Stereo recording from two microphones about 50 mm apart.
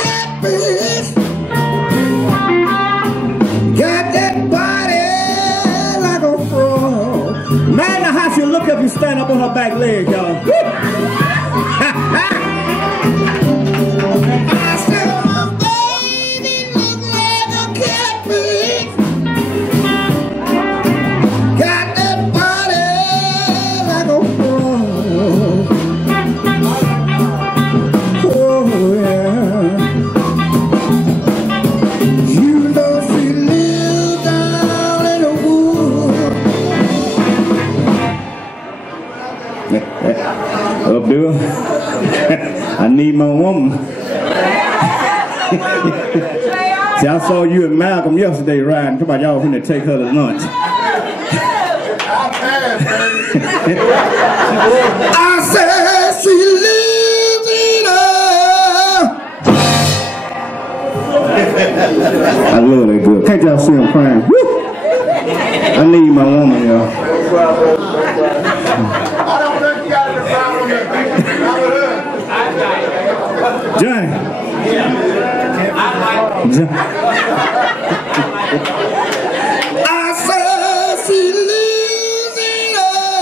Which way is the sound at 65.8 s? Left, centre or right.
Left.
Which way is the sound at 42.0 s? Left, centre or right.
Left.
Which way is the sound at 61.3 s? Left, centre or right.
Right.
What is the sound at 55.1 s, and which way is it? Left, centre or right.
Music, left.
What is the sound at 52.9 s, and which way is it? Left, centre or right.
Chuckle, left.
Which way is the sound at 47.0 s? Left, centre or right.
Left.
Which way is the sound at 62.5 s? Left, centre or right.
Left.